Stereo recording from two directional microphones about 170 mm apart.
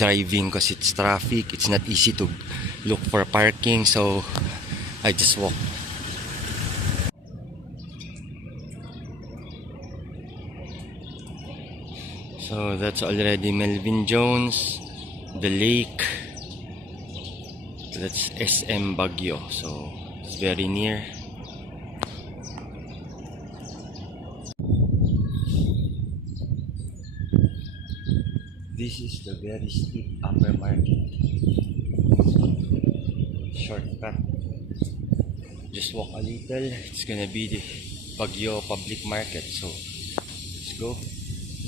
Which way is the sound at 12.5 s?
Centre (ahead or behind).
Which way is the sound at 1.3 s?
20° right (ahead or behind).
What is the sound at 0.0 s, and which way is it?
Speech, 15° right (ahead or behind).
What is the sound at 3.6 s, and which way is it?
Speech, 25° right (ahead or behind).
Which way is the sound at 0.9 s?
5° right (ahead or behind).